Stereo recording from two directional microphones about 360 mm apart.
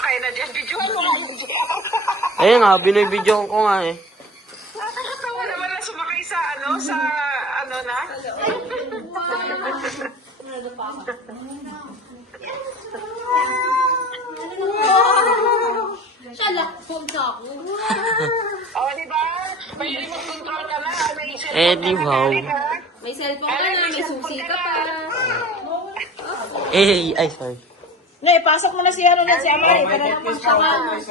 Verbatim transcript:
Kaya na dyan, video mo nga na dyan. Ayun nga, binibidyo ko nga eh. Nakakatawa naman na sumakay sa ano, sa ano na. Ano pa ako? Shalak po sa ako. O, diba? May remote control ka na. Eh, di ba? May cellphone ka na, may susi ka pa. Eh, ay, sorry. Ngayon, pasok mo na si ano na si Amari. Para naman siya.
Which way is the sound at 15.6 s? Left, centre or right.
Left.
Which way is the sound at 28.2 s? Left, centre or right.
Centre.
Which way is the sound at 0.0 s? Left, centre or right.
Centre.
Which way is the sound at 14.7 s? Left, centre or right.
Centre.